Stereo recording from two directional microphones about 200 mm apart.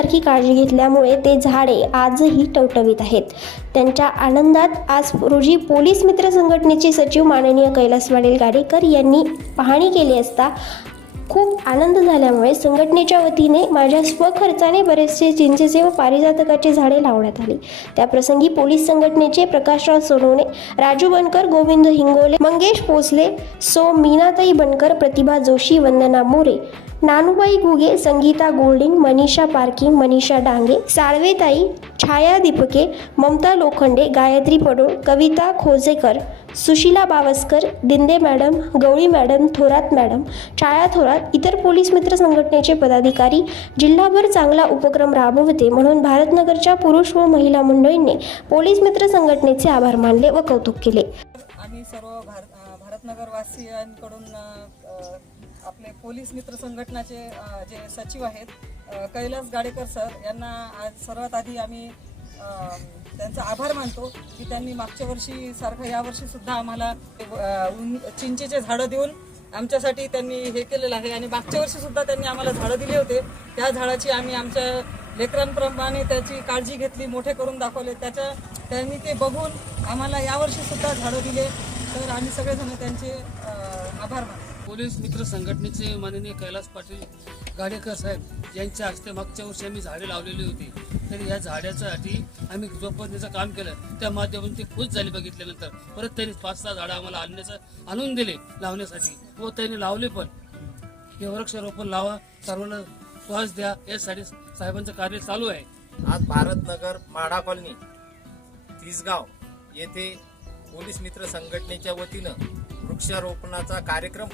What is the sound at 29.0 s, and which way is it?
A woman's voice, 30° left (ahead or behind).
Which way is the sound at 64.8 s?
5° right (ahead or behind).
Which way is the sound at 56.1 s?
5° right (ahead or behind).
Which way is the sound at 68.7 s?
Centre (ahead or behind).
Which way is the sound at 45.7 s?
30° left (ahead or behind).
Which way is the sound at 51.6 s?
5° right (ahead or behind).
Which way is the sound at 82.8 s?
Centre (ahead or behind).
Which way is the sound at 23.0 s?
35° left (ahead or behind).